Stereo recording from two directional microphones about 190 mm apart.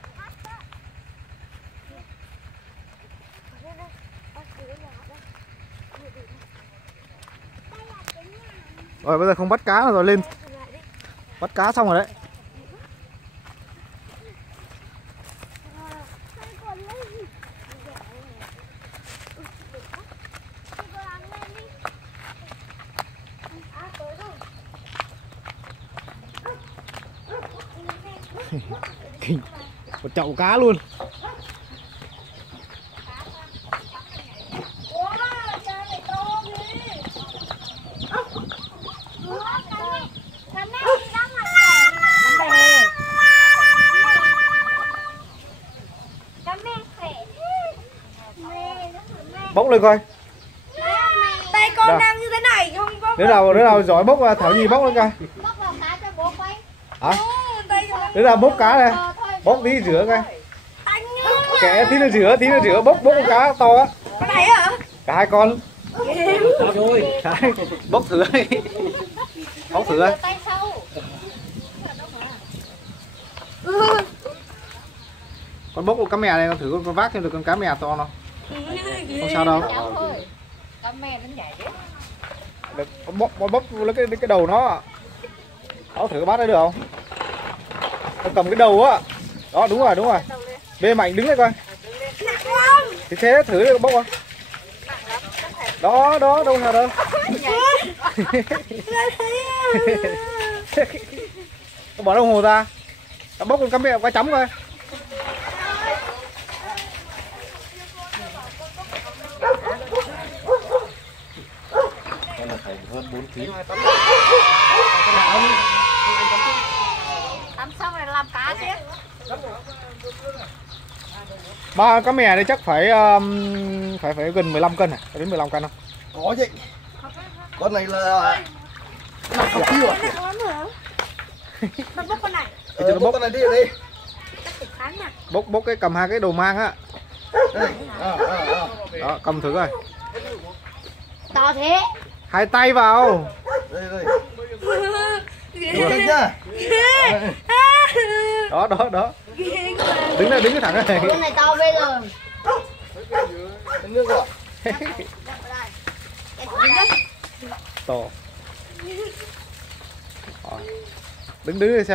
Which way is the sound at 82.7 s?
Centre (ahead or behind).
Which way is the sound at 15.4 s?
Centre (ahead or behind).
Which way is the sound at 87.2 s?
15° left (ahead or behind).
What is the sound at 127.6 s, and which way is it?
Speech, 20° right (ahead or behind).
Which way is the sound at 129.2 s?
5° right (ahead or behind).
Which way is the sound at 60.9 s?
20° left (ahead or behind).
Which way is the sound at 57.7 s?
30° left (ahead or behind).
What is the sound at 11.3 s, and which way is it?
Speech, 20° right (ahead or behind).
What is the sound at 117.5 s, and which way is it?
Chicken, 5° right (ahead or behind).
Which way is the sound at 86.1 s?
5° right (ahead or behind).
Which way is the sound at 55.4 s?
35° left (ahead or behind).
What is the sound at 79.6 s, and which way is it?
A woman's voice, 30° left (ahead or behind).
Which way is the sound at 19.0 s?
Centre (ahead or behind).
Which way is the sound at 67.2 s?
10° right (ahead or behind).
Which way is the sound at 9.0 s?
10° right (ahead or behind).